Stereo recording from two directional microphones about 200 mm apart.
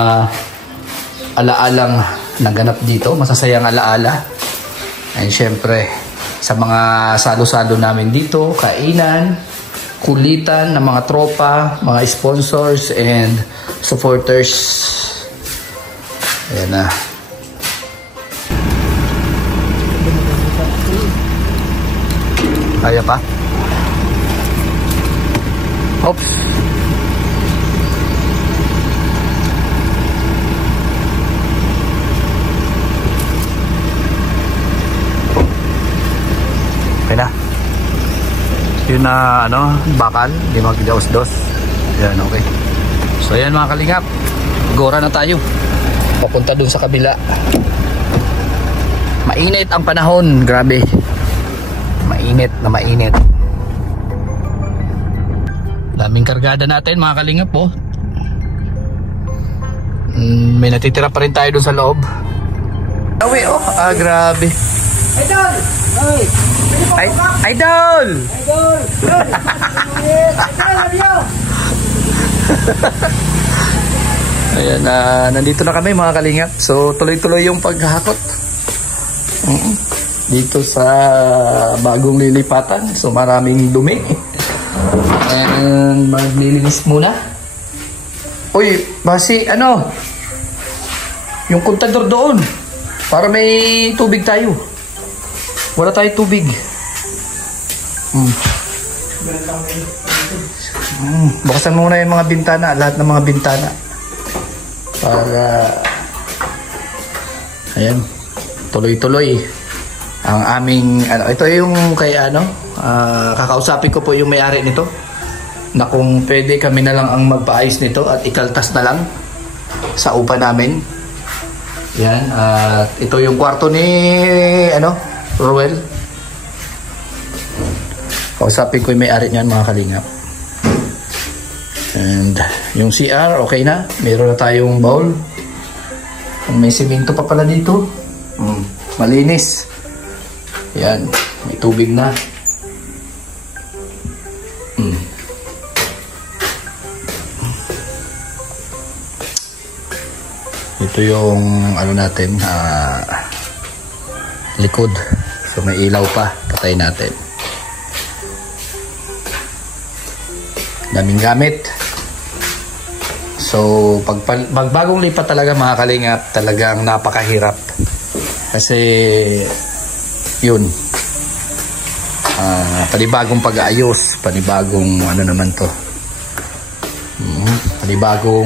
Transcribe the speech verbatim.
uh, alaalang naganap dito, masasayang alaala. And syempre sa mga salo-salo namin dito, kainan, kulitan ng mga tropa, mga sponsors and supporters. Ayan na. Kaya pa? Oops. Okay na. Yun na ano, bakal, di magdaos-dos. Yan, okay. So yan mga kalingap, gora na tayo. Papunta dun sa kabila. Mainit ang panahon, grabe. Mainit na mainit. Daming kargada natin mga kalingap po. Mm, may natitira pa rin tayo dun sa loob. Awi oh, ah grabe. Idol! Ay! Ay, idol! Idol! Ayan, uh, nandito na kami mga kalingap. So tuloy-tuloy yung paghahakot mm-hmm. dito sa bagong lilipatan. So maraming dumi. And maglilinis muna. Uy, basi ano? Yung kontador doon. Para may tubig tayo. Wala tayo tubig. Hmm. Hmm. Buksan muna yung mga bintana. Lahat ng mga bintana. Para ayan. Tuloy-tuloy ang aming ano, ito yung kay ano uh, kakausapin ko po yung may-ari nito na kung pwede kami na lang ang magpaayos nito at ikaltas na lang sa upa namin. Yan, at uh, ito yung kwarto ni ano Ruel. Kausapin ko yung may-ari niyan mga kalingap. And yung C R okay na, meron na tayong bowl. May simento pa pala dito. Hmm, malinis. Yan, may tubig na. Hmm. Ito yung ano natin, uh, likod. So may ilaw pa, patay natin. Daming gamit. So pag magbagong lipat talaga mga kalingap, talagang napakahirap. Kasi yun, uh, panibagong pag-aayos, panibagong ano naman to, mm-hmm. panibagong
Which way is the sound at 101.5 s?
15° left (ahead or behind).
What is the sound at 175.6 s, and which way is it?
A man's voice, 15° left (ahead or behind).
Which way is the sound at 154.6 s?
30° left (ahead or behind).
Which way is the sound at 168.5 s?
30° left (ahead or behind).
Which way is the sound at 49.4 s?
25° left (ahead or behind).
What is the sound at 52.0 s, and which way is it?
Speech, 10° left (ahead or behind).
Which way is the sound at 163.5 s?
Centre (ahead or behind).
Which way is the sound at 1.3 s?
25° left (ahead or behind).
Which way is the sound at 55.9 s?
20° right (ahead or behind).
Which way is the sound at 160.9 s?
20° left (ahead or behind).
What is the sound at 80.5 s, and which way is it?
Speech, 25° left (ahead or behind).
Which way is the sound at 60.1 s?
Centre (ahead or behind).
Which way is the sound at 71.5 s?
20° left (ahead or behind).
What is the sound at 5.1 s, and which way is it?
Speech, 25° left (ahead or behind).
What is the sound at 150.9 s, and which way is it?
Speech, 25° left (ahead or behind).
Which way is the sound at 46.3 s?
45° left (ahead or behind).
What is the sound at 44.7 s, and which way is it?
Speech, 30° left (ahead or behind).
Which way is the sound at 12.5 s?
20° left (ahead or behind).